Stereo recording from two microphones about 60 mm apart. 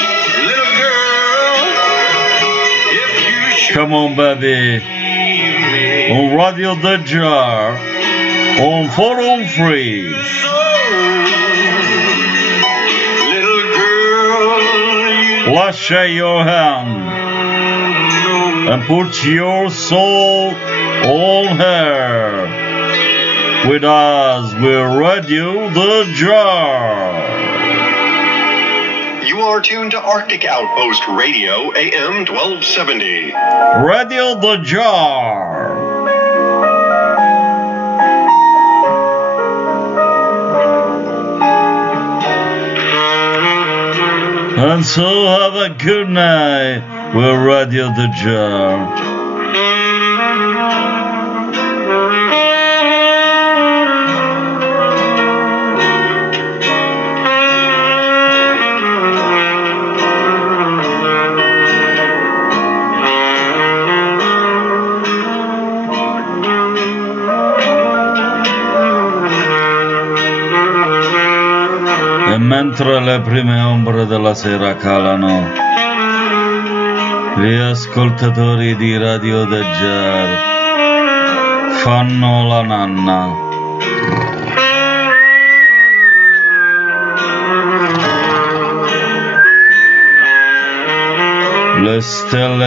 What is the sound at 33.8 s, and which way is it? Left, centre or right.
Speech, centre.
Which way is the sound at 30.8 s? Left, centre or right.
Left.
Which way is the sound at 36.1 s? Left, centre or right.
Left.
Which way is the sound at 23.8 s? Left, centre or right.
Centre.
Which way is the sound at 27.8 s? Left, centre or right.
Left.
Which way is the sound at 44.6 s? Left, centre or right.
Centre.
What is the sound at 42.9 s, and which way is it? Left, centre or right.
Music, left.